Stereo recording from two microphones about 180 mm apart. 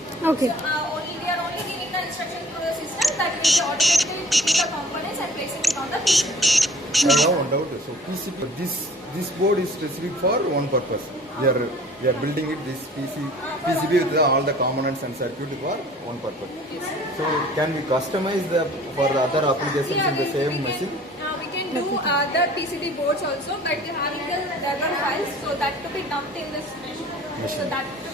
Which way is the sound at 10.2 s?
60° right (ahead or behind).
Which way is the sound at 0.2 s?
10° right (ahead or behind).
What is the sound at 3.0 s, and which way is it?
A woman's voice, centre (ahead or behind).